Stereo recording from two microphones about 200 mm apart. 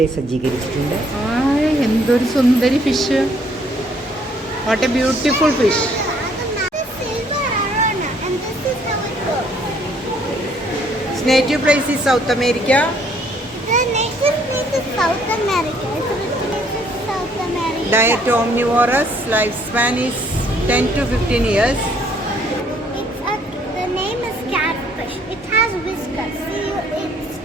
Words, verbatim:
സജ്ജീകരിച്ചിട്ടുണ്ട്. എന്തൊരു സുന്ദരി fish, what A beautiful fish. Its native place is South America. The native place is South America. Its place is South America. Diet omnivorous. Lifespan is ten to fifteen years. It's a, the name is catfish. It has whiskers. See, it's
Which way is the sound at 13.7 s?
35° right (ahead or behind).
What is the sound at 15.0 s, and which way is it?
Children playing, centre (ahead or behind).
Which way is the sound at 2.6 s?
Centre (ahead or behind).